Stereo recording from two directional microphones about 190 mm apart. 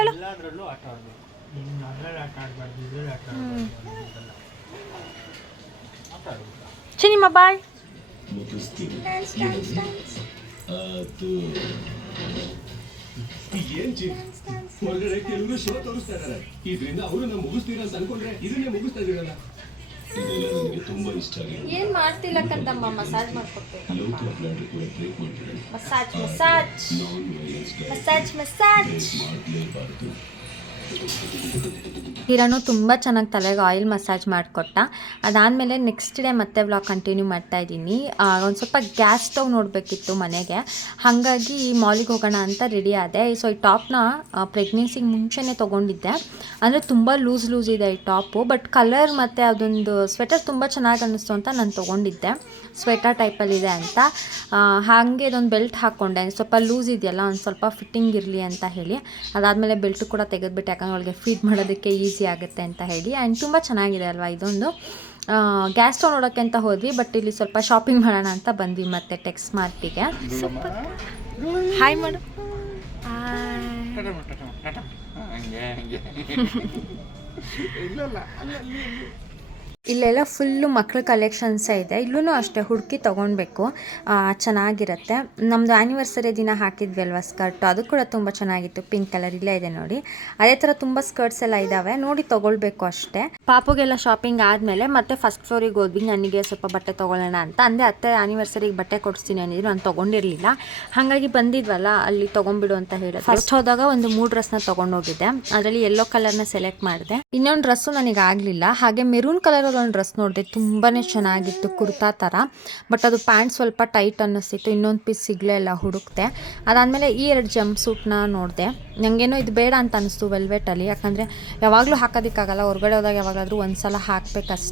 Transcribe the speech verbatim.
Cinema ಬಾಯ್. ಹೊರಗಡೆ ಕೆಲವರು show ತೋರಿಸ್ತಾ ಇದ್ದಾರೆ, ಇದರಿಂದ ಅವರು ನಾವು ಮುಗಿಸ್ತೀರ ಅಂತ ಅನ್ಕೊಂಡ್ರೆ ಇದನ್ನೇ ಮುಗಿಸ್ತಾ ಇದ್ದೀರಲ್ಲ. ಇದೆಲ್ಲ ನನಗೆ ತುಂಬಾ ಇಷ್ಟ ಆಗಿದೆ. ಏನ್ ಮಾಡ್ತಿಲ್ಲ ಕಂದಮ್ಮ, ಮಸಾಜ್ ಮಾಡ್ಕೊಡ್ತೀನಿ. ಮಸಾಜ್ ಮಸಾಜ್ ಮಸಾಜ್ ಮಸಾಜ್ ಹೀರಾನು ತುಂಬ ಚೆನ್ನಾಗಿ ತಲೆಗೆ ಆಯಿಲ್ ಮಸಾಜ್ ಮಾಡಿಕೊಟ್ಟ. ಅದಾದಮೇಲೆ ನೆಕ್ಸ್ಟ್ ಡೇ ಮತ್ತೆ ವ್ಲಾಗ್ ಕಂಟಿನ್ಯೂ ಮಾಡ್ತಾಯಿದ್ದೀನಿ. ಒಂದು ಸ್ವಲ್ಪ ಗ್ಯಾಸ್ ಸ್ಟವ್ ನೋಡಬೇಕಿತ್ತು ಮನೆಗೆ, ಹಾಗಾಗಿ ಮಾಲಿಗೆ ಹೋಗೋಣ ಅಂತ ರೆಡಿ ಆದೆ. ಸೊ ಈ ಟಾಪ್ನ ಪ್ರೆಗ್ನೆನ್ಸಿಗೆ ಮುಂಚೆನೇ ತೊಗೊಂಡಿದ್ದೆ. ಅಂದರೆ ತುಂಬ ಲೂಸ್ ಲೂಸ್ ಇದೆ ಈ ಟಾಪು, ಬಟ್ ಕಲರ್ ಮತ್ತು ಅದೊಂದು ಸ್ವೆಟರ್ ತುಂಬ ಚೆನ್ನಾಗಿ ಅನ್ನಿಸ್ತು ಅಂತ ನಾನು ತೊಗೊಂಡಿದ್ದೆ. ಸ್ವೆಟರ್ ಟೈಪಲ್ಲಿದೆ ಅಂತ ಹಾಗೆ ಇದೊಂದು ಬೆಲ್ಟ್ ಹಾಕ್ಕೊಂಡೆ. ಸ್ವಲ್ಪ ಲೂಸ್ ಇದೆಯಲ್ಲ, ಒಂದು ಸ್ವಲ್ಪ ಫಿಟ್ಟಿಂಗ್ ಇರಲಿ ಅಂತ ಹೇಳಿ. ಅದಾದಮೇಲೆ ಬೆಲ್ಟು ಕೂಡ ತೆಗೆದುಬಿಟ್ಟು, ಯಾಕಂದ್ರೆ ಅವಳಿಗೆ ಫೀಡ್ ಮಾಡೋದಕ್ಕೆ ಈಸಿ ಆಗುತ್ತೆ ಅಂತ ಹೇಳಿ. ಆ್ಯಂಡ್ ತುಂಬ ಚೆನ್ನಾಗಿದೆ ಅಲ್ವಾ ಇದೊಂದು. ಗ್ಯಾಸ್ ಸ್ಟವ್ ನೋಡೋಕ್ಕೆ ಅಂತ ಹೋದ್ವಿ, ಬಟ್ ಇಲ್ಲಿ ಸ್ವಲ್ಪ ಶಾಪಿಂಗ್ ಮಾಡೋಣ ಅಂತ ಬಂದ್ವಿ ಮತ್ತೆ ಟೆಕ್ಸ್ ಮಾರ್ಟಿಗೆ. ಹಾಯ್ ಮಾಡು. ಇಲ್ಲೆಲ್ಲ ಫುಲ್ಲು ಮಕ್ಕಳ ಕಲೆಕ್ಷನ್ಸೇ ಇದೆ. ಇಲ್ಲೂ ಅಷ್ಟೇ ಹುಡುಕಿ ತೊಗೊಳ್ಬೇಕು, ಚೆನ್ನಾಗಿರುತ್ತೆ. ನಮ್ಮದು ಆ್ಯನಿವರ್ಸರಿ ದಿನ ಹಾಕಿದ್ವಿ ಅಲ್ವಾ ಸ್ಕರ್ಟು, ಅದು ಕೂಡ ತುಂಬ ಚೆನ್ನಾಗಿತ್ತು. ಪಿಂಕ್ ಕಲರ್ ಇಲ್ಲೇ ಇದೆ ನೋಡಿ. ಅದೇ ಥರ ತುಂಬ ಸ್ಕರ್ಟ್ಸ್ ಎಲ್ಲ ಇದ್ದಾವೆ, ನೋಡಿ ತೊಗೊಳ್ಬೇಕು ಅಷ್ಟೇ. ಪಾಪುಗೆಲ್ಲ ಶಾಪಿಂಗ್ ಆದಮೇಲೆ ಮತ್ತೆ ಫಸ್ಟ್ ಫ್ಲೋರಿಗೆ ಹೋದ್ವಿ. ನನಗೆ ಸ್ವಲ್ಪ ಬಟ್ಟೆ ತೊಗೊಳ್ಳೋಣ ಅಂತ ಅಂದೆ. ಅತ್ತೆ ಆ್ಯನಿವರ್ಸರಿಗೆ ಬಟ್ಟೆ ಕೊಡಿಸ್ತೀನಿ ಅಂದಿದ್ರು, ನಾನು ತೊಗೊಂಡಿರಲಿಲ್ಲ. ಹಾಗಾಗಿ ಬಂದಿದ್ವಲ್ಲ ಅಲ್ಲಿ ತೊಗೊಂಡ್ಬಿಡು ಅಂತ ಹೇಳಿದ್ರು. ಫಸ್ಟ್ ಹೋದಾಗ ಒಂದು ಮೂರು ಡ್ರೆಸ್ನ ತೊಗೊಂಡೋಗಿದ್ದೆ. ಅದರಲ್ಲಿ ಯೆಲ್ಲೋ ಕಲರ್ನ ಸೆಲೆಕ್ಟ್ ಮಾಡಿದೆ. ಇನ್ನೊಂದು ಡ್ರೆಸ್ಸು ನನಗೆ ಆಗಲಿಲ್ಲ. ಹಾಗೆ ಮೆರೂನ್ ಕಲರ್ ಒಂದು ಡ್ರೆಸ್ ನೋಡಿದೆ, ತುಂಬಾ ಚೆನ್ನಾಗಿತ್ತು, ಕುರ್ತಾ ಥರ. ಬಟ್ ಅದು ಪ್ಯಾಂಟ್ ಸ್ವಲ್ಪ ಟೈಟ್ ಅನ್ನಿಸ್ತಿತ್ತು, ಇನ್ನೊಂದು ಪೀಸ್ ಸಿಗಲೇ ಇಲ್ಲ, ಹುಡುಕ್ತೆ. ಅದಾದಮೇಲೆ ಈ ಎರಡು ಜಂಪ್ ಸೂಟ್ನ ನೋಡಿದೆ. ನನಗೇನೋ ಇದು ಬೇಡ ಅಂತ ಅನ್ನಿಸ್ತು ವೆಲ್ವೆಟಲ್ಲಿ, ಯಾಕಂದರೆ ಯಾವಾಗಲೂ ಹಾಕೋದಕ್ಕಾಗಲ್ಲ, ಹೊರಗಡೆ ಹೋದಾಗ ಯಾವಾಗಲಾದರೂ ಒಂದು ಸಲ ಹಾಕಬೇಕಷ್ಟೆ.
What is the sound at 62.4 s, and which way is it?
A woman's voice, 20° right (ahead or behind).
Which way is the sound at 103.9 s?
25° right (ahead or behind).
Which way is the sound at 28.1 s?
25° right (ahead or behind).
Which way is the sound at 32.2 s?
20° right (ahead or behind).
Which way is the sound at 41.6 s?
20° right (ahead or behind).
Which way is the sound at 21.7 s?
35° right (ahead or behind).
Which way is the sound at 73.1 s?
5° left (ahead or behind).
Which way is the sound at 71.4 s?
5° left (ahead or behind).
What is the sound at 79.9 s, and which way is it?
Speech, 20° right (ahead or behind).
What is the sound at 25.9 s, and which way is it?
A woman's voice, 25° right (ahead or behind).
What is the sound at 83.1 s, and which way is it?
A woman's voice, 15° right (ahead or behind).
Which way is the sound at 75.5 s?
10° left (ahead or behind).